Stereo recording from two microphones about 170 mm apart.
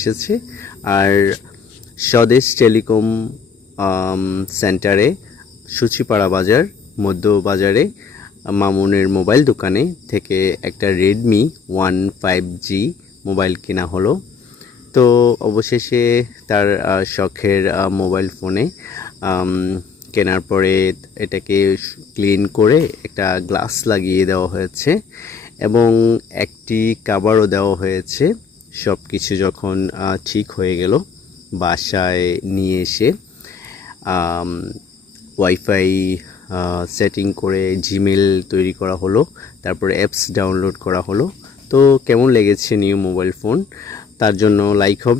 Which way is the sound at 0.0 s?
15° left (ahead or behind).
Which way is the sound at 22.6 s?
20° left (ahead or behind).